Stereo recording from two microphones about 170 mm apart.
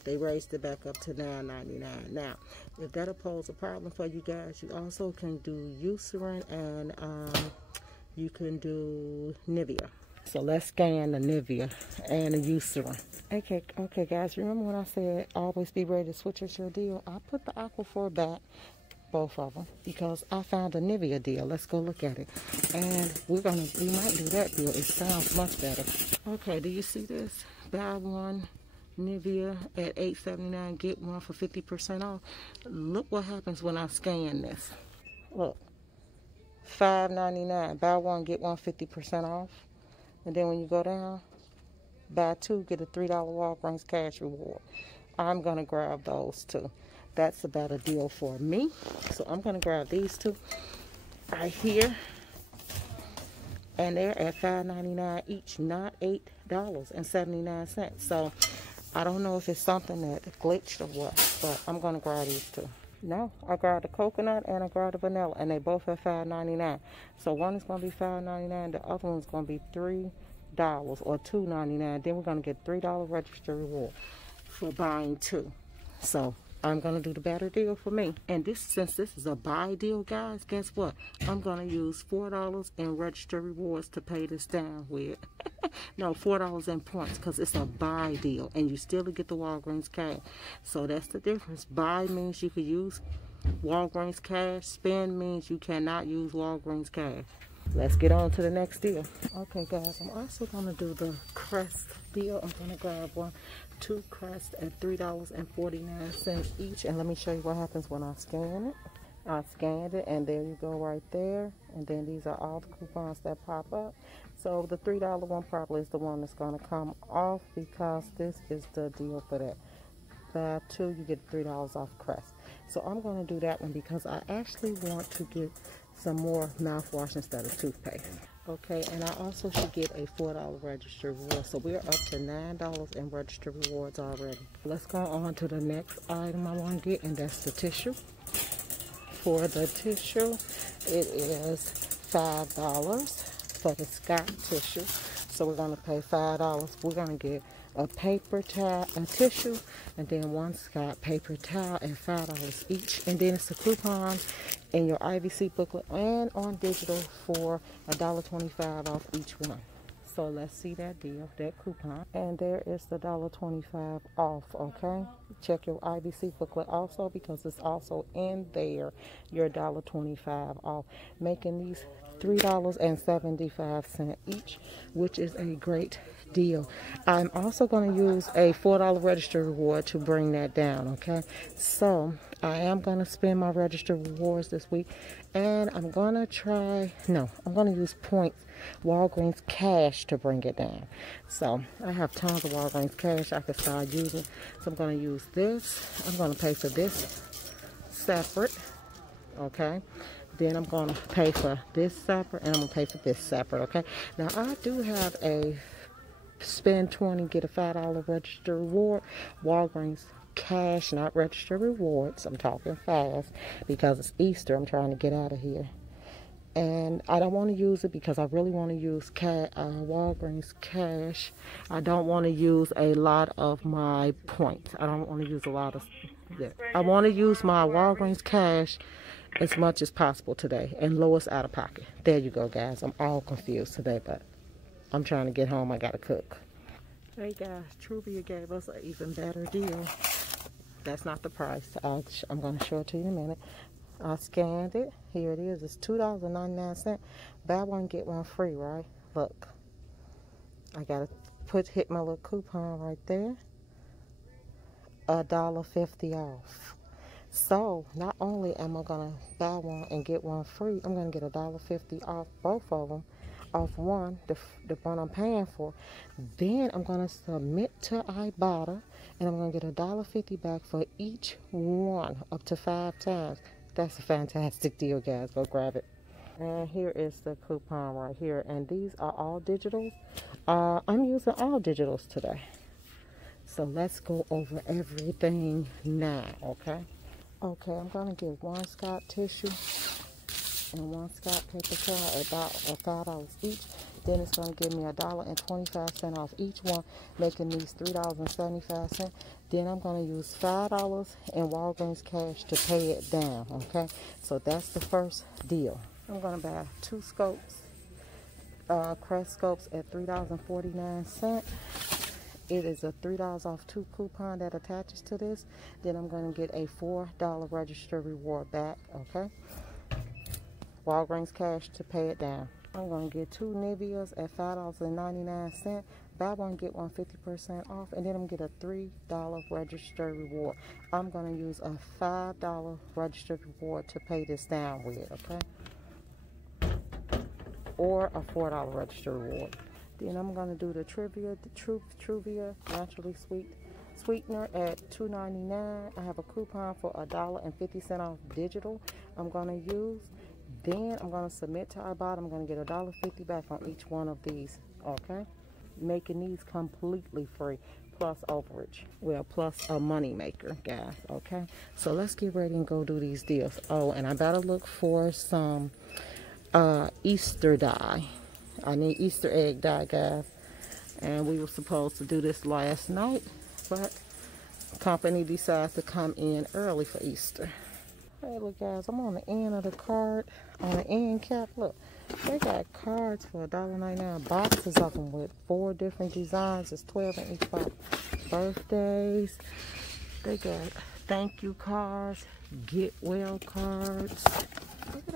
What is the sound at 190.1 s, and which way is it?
Speech, 15° right (ahead or behind).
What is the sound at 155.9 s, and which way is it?
Speech, 15° left (ahead or behind).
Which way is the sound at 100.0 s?
5° right (ahead or behind).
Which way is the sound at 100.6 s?
10° left (ahead or behind).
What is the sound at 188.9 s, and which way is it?
Speech, 30° right (ahead or behind).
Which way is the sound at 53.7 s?
Centre (ahead or behind).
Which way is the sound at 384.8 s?
15° right (ahead or behind).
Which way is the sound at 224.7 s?
15° right (ahead or behind).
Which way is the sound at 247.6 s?
10° right (ahead or behind).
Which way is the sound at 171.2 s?
20° left (ahead or behind).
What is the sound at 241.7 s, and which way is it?
Speech, 30° left (ahead or behind).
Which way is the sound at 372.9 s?
20° right (ahead or behind).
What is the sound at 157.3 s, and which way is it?
Speech, 5° left (ahead or behind).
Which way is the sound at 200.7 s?
10° left (ahead or behind).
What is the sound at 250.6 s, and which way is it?
Speech, centre (ahead or behind).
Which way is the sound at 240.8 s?
5° left (ahead or behind).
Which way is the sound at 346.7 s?
10° right (ahead or behind).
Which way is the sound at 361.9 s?
15° right (ahead or behind).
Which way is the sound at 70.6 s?
Centre (ahead or behind).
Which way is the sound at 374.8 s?
15° right (ahead or behind).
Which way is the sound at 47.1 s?
10° left (ahead or behind).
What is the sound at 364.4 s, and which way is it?
Speech, 40° right (ahead or behind).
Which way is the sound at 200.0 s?
25° left (ahead or behind).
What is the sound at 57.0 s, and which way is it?
Speech, centre (ahead or behind).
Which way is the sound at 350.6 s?
10° left (ahead or behind).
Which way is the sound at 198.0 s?
5° left (ahead or behind).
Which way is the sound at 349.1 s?
5° right (ahead or behind).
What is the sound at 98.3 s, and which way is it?
Speech, 10° right (ahead or behind).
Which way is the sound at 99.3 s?
10° left (ahead or behind).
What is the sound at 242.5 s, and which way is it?
Speech, centre (ahead or behind).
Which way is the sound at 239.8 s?
50° left (ahead or behind).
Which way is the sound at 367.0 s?
25° right (ahead or behind).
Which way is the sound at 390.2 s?
10° right (ahead or behind).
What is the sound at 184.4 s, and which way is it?
Speech, centre (ahead or behind).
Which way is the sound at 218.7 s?
5° left (ahead or behind).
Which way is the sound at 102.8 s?
10° right (ahead or behind).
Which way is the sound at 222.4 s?
25° right (ahead or behind).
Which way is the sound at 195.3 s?
25° left (ahead or behind).